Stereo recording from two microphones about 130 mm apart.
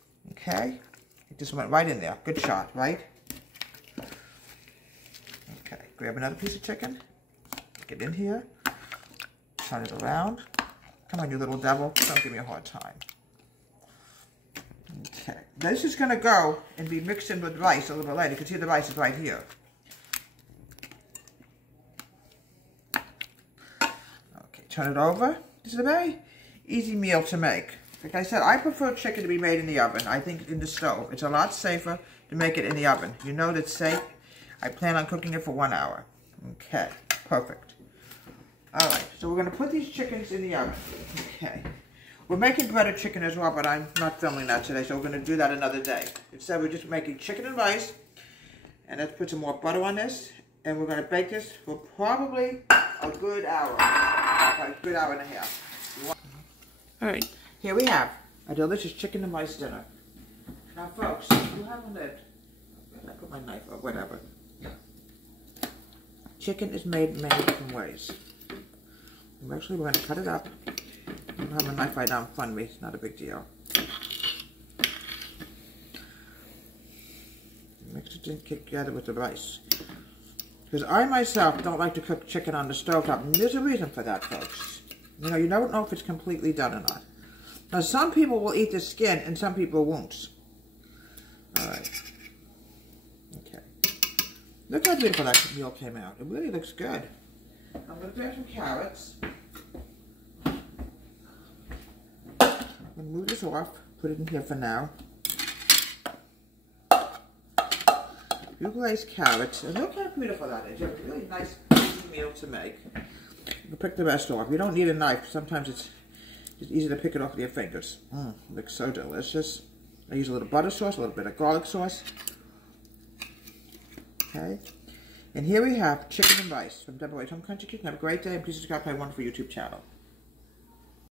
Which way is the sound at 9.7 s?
20° right (ahead or behind).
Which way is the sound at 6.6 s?
15° right (ahead or behind).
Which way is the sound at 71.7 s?
10° right (ahead or behind).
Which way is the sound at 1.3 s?
35° right (ahead or behind).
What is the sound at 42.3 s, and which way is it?
Speech, 10° left (ahead or behind).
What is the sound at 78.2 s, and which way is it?
Speech, 20° right (ahead or behind).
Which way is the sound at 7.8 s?
5° left (ahead or behind).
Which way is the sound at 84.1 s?
20° left (ahead or behind).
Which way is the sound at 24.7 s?
30° right (ahead or behind).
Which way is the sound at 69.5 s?
10° right (ahead or behind).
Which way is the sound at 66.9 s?
10° right (ahead or behind).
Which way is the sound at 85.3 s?
5° right (ahead or behind).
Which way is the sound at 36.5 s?
15° left (ahead or behind).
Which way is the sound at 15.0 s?
30° left (ahead or behind).